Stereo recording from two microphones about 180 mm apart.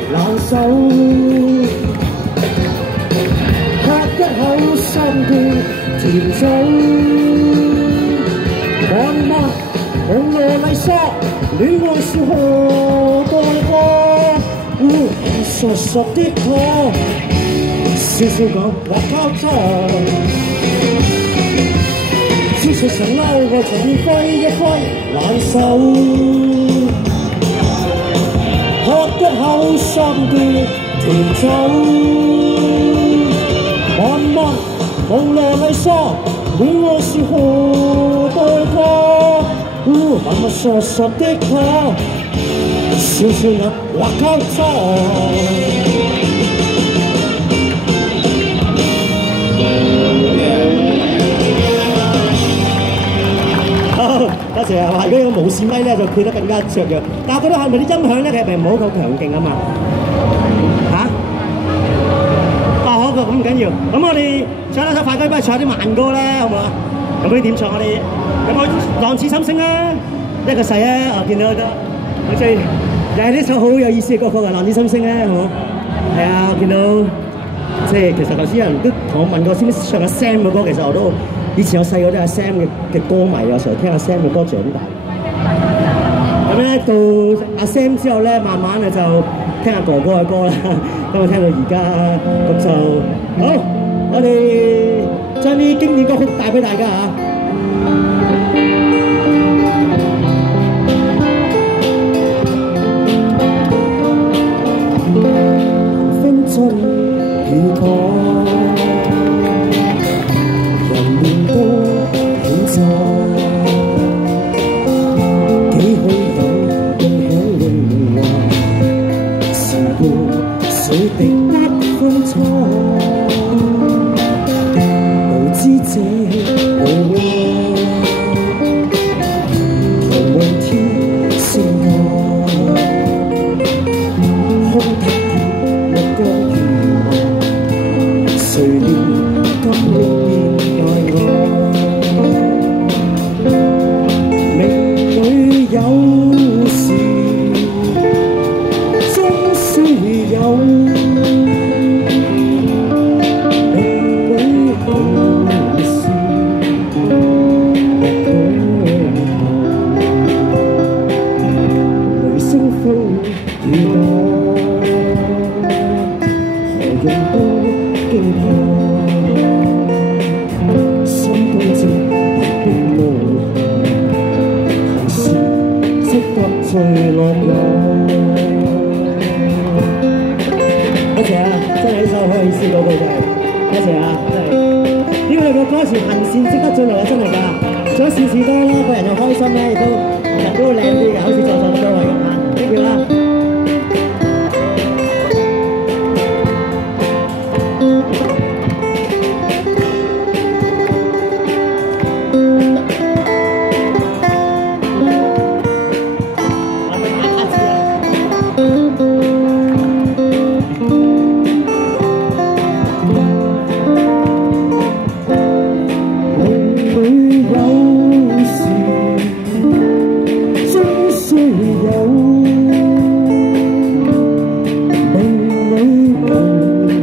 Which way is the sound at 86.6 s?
55° right (ahead or behind).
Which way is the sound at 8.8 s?
55° right (ahead or behind).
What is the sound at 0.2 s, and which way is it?
Speech, 50° right (ahead or behind).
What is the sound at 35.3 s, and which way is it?
Music, 35° right (ahead or behind).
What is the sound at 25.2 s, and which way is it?
Music, 45° right (ahead or behind).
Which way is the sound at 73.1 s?
55° right (ahead or behind).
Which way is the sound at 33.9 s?
35° right (ahead or behind).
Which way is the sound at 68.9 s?
50° right (ahead or behind).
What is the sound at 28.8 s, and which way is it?
Music, 35° right (ahead or behind).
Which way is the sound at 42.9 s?
35° right (ahead or behind).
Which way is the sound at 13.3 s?
50° right (ahead or behind).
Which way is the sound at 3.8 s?
55° right (ahead or behind).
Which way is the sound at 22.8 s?
55° right (ahead or behind).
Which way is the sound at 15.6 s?
55° right (ahead or behind).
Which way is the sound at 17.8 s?
55° right (ahead or behind).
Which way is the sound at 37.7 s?
35° right (ahead or behind).